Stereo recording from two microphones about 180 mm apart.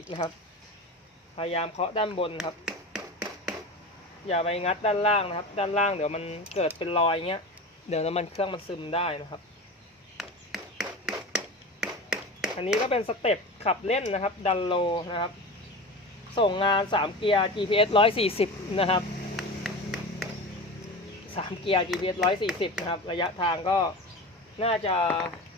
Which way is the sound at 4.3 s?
35° left (ahead or behind).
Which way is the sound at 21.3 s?
30° left (ahead or behind).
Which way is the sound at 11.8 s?
Centre (ahead or behind).